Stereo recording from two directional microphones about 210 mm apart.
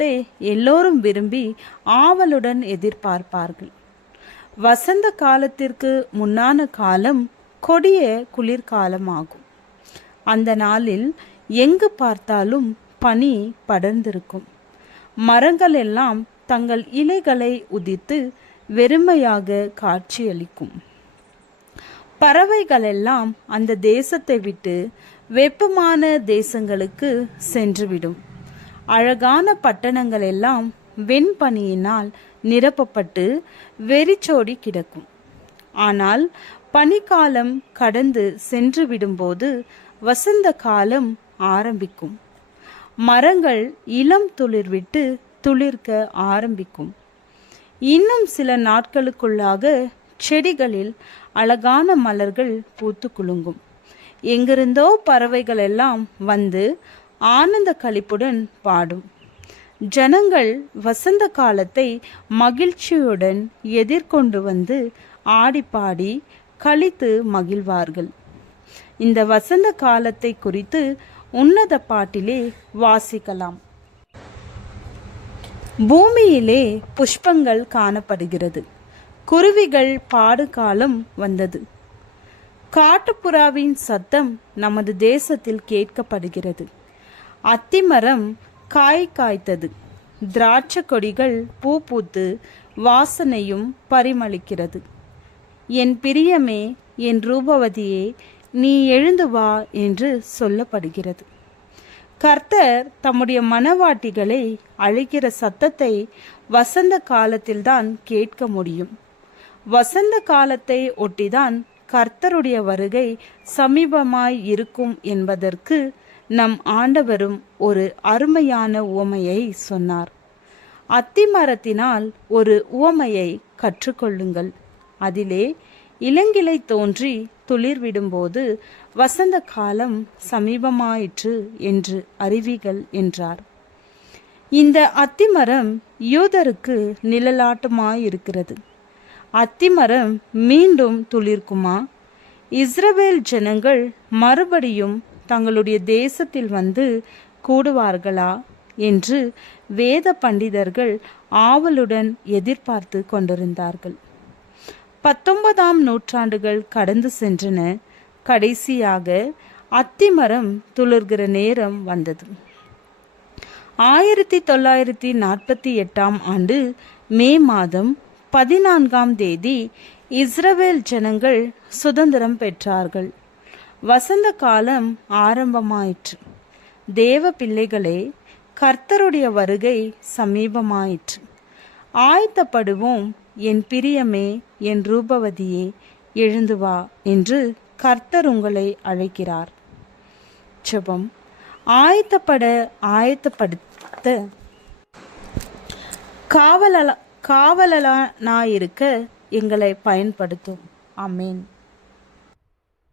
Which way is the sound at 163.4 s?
35° left (ahead or behind).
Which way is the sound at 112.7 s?
35° left (ahead or behind).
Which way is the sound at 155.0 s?
35° left (ahead or behind).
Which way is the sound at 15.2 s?
35° left (ahead or behind).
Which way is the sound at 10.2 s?
35° left (ahead or behind).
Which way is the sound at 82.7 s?
35° left (ahead or behind).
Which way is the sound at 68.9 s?
35° left (ahead or behind).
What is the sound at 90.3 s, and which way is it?
A woman's voice, 35° left (ahead or behind).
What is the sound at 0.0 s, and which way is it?
A woman's voice, 35° left (ahead or behind).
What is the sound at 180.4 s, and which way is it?
A woman's voice, 40° left (ahead or behind).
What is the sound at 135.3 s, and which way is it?
A woman's voice, 35° left (ahead or behind).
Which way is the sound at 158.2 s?
35° left (ahead or behind).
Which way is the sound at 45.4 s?
40° left (ahead or behind).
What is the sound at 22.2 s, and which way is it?
A woman's voice, 35° left (ahead or behind).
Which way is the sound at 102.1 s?
35° left (ahead or behind).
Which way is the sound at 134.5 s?
35° left (ahead or behind).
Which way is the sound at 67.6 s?
35° left (ahead or behind).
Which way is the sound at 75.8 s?
40° left (ahead or behind).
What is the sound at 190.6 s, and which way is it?
A woman's voice, 40° left (ahead or behind).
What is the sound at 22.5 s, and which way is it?
Speech, 35° left (ahead or behind).